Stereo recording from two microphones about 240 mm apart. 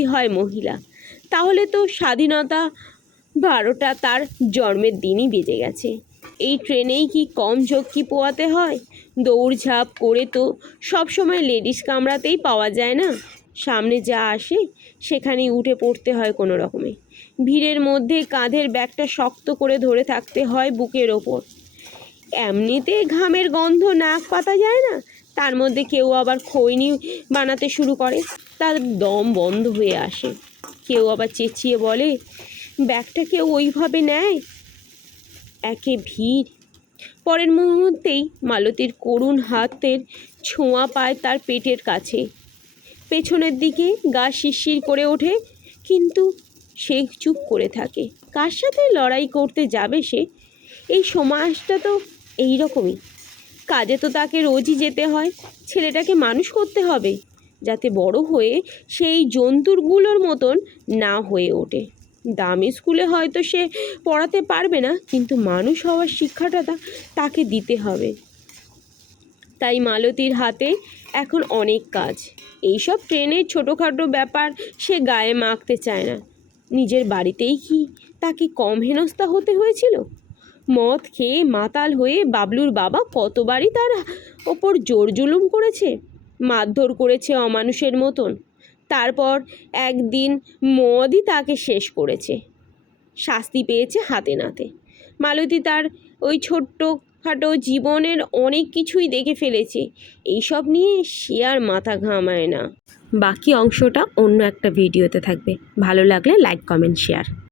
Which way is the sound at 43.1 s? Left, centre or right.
Centre.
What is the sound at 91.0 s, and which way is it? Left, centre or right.
A woman's voice, centre.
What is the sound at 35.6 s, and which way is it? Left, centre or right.
Speech, centre.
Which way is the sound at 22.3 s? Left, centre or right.
Centre.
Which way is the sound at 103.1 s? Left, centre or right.
Left.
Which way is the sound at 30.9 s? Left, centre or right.
Centre.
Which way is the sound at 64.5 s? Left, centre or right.
Centre.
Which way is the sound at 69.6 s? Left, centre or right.
Centre.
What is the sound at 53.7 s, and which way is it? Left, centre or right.
Speech, centre.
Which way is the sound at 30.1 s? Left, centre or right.
Centre.